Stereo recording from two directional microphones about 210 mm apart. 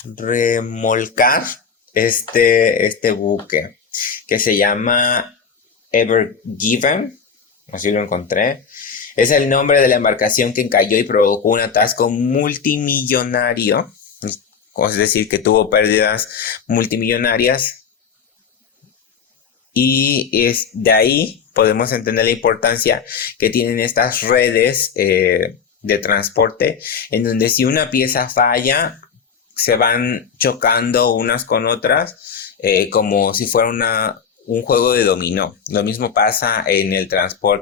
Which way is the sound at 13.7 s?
45° left (ahead or behind).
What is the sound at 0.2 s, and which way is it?
Speech, 40° left (ahead or behind).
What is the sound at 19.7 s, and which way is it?
Speech, 45° left (ahead or behind).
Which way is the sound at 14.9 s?
50° left (ahead or behind).